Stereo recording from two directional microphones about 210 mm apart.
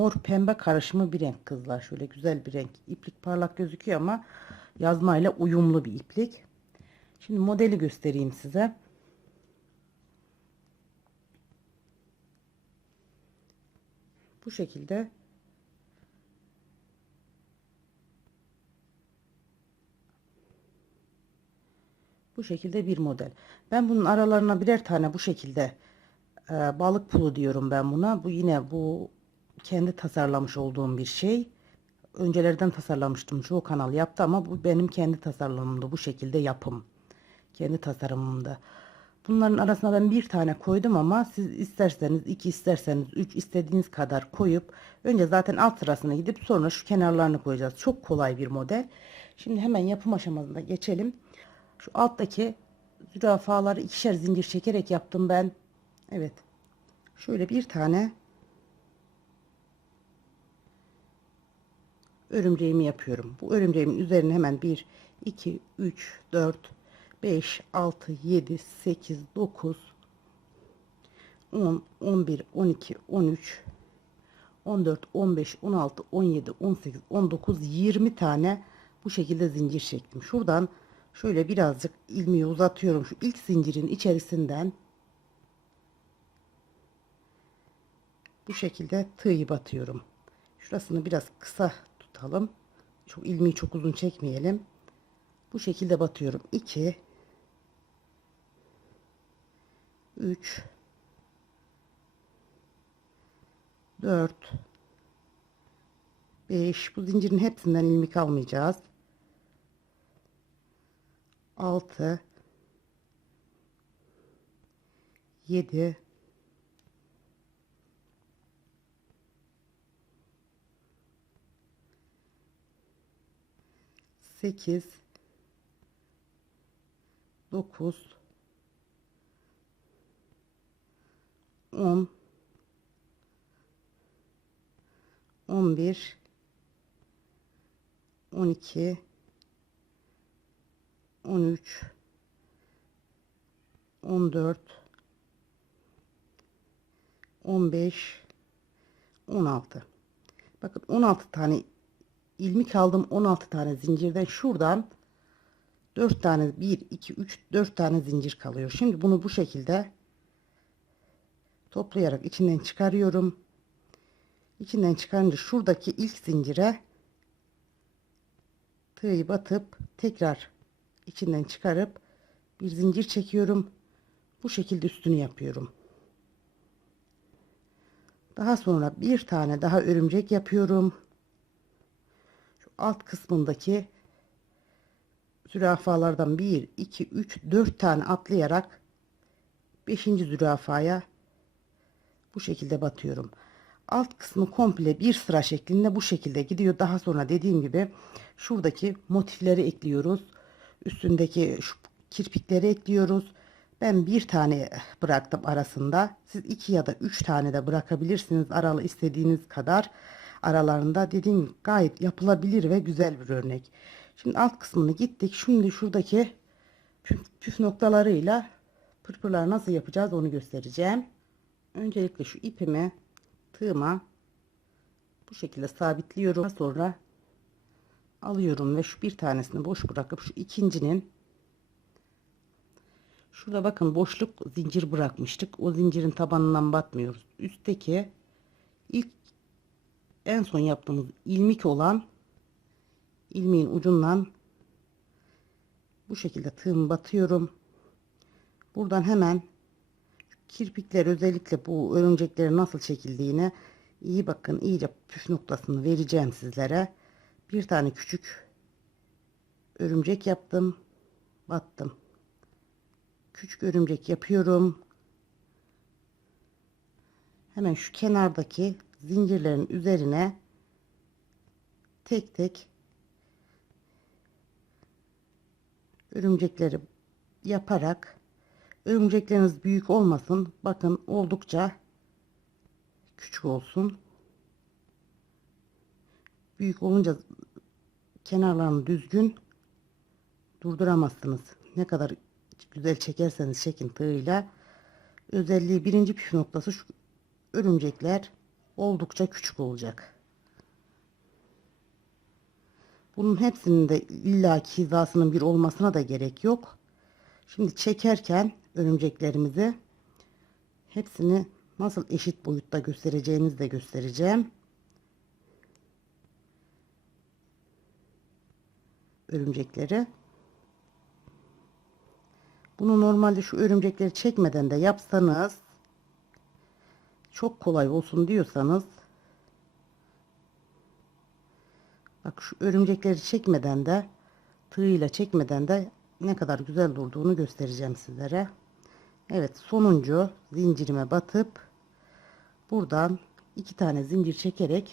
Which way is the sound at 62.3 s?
20° right (ahead or behind).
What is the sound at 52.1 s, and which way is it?
Speech, 15° right (ahead or behind).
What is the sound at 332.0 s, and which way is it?
Speech, 15° right (ahead or behind).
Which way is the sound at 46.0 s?
15° right (ahead or behind).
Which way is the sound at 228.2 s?
25° right (ahead or behind).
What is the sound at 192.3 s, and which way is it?
Speech, 20° right (ahead or behind).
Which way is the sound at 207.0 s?
20° right (ahead or behind).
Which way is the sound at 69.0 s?
20° right (ahead or behind).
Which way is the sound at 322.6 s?
20° right (ahead or behind).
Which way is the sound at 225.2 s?
20° right (ahead or behind).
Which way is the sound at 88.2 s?
20° right (ahead or behind).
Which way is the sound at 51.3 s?
10° right (ahead or behind).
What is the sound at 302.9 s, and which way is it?
Speech, 20° right (ahead or behind).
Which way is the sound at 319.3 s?
15° right (ahead or behind).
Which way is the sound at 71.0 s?
20° right (ahead or behind).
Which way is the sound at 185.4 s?
20° right (ahead or behind).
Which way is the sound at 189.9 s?
20° right (ahead or behind).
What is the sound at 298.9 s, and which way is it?
Speech, 20° right (ahead or behind).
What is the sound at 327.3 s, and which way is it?
Speech, 20° right (ahead or behind).